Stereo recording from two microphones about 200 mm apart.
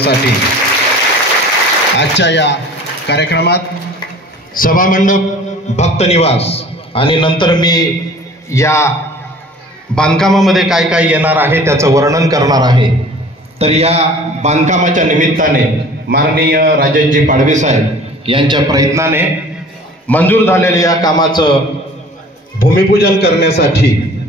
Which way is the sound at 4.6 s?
45° left (ahead or behind).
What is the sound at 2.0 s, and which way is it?
Speech, 60° left (ahead or behind).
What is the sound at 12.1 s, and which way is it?
A man's voice, 15° right (ahead or behind).